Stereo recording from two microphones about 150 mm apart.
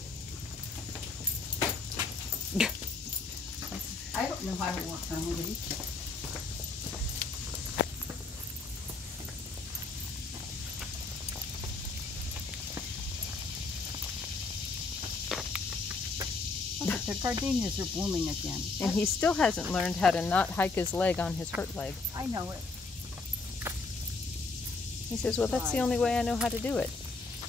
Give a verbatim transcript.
I don't know how to work some of these. The gardenias are blooming again. And he still hasn't learned how to not hike his leg on his hurt leg. I know it. He says, well, that's the only way I know how to do it.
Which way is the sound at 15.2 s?
Centre (ahead or behind).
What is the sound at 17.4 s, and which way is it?
Speech, 30° right (ahead or behind).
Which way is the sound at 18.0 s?
10° right (ahead or behind).